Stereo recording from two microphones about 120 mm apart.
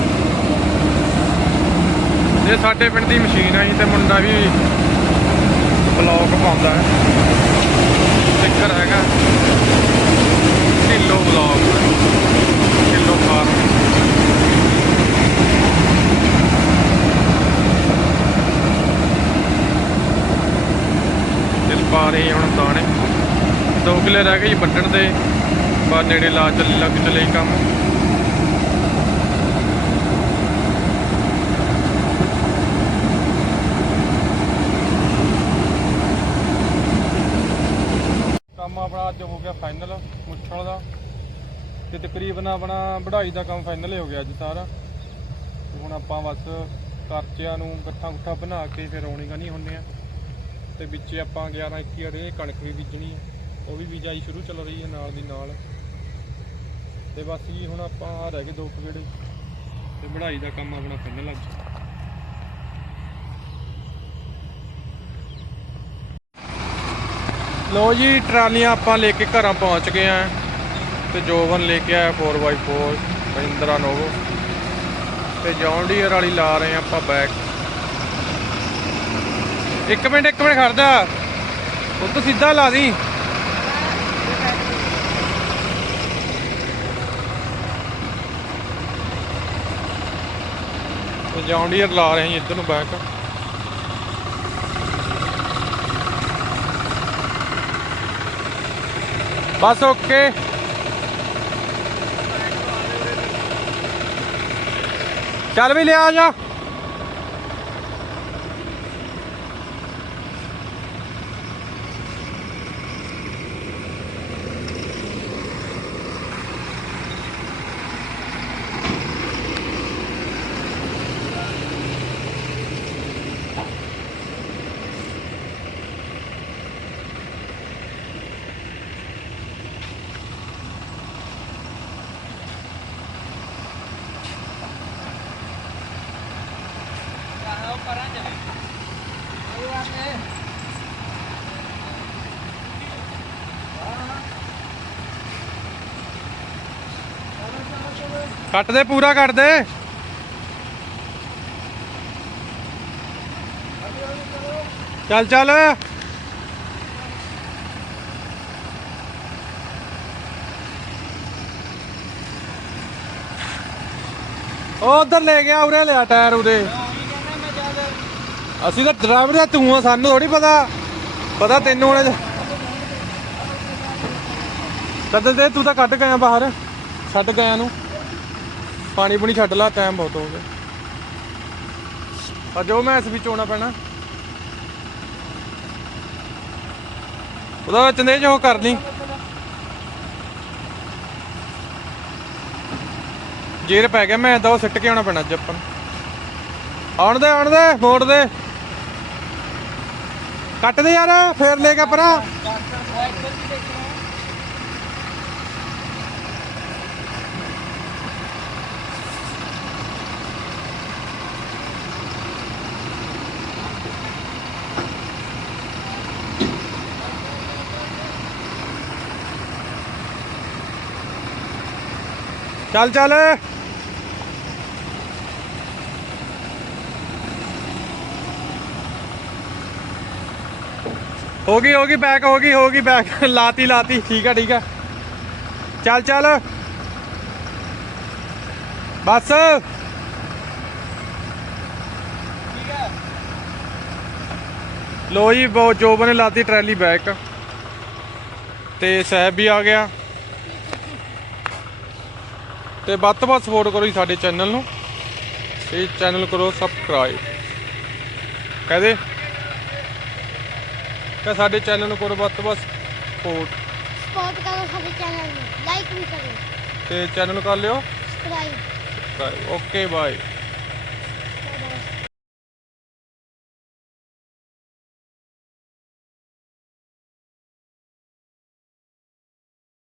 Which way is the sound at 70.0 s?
5° right (ahead or behind).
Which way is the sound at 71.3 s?
5° right (ahead or behind).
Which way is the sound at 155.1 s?
Centre (ahead or behind).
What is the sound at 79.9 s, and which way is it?
Speech, centre (ahead or behind).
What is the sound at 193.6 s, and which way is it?
Speech, 10° right (ahead or behind).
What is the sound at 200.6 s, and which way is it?
Speech, 20° right (ahead or behind).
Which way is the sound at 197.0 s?
20° right (ahead or behind).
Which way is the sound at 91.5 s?
10° right (ahead or behind).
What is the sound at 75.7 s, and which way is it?
Speech, 5° right (ahead or behind).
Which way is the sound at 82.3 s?
10° right (ahead or behind).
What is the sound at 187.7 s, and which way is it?
Speech, 5° right (ahead or behind).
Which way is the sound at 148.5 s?
5° right (ahead or behind).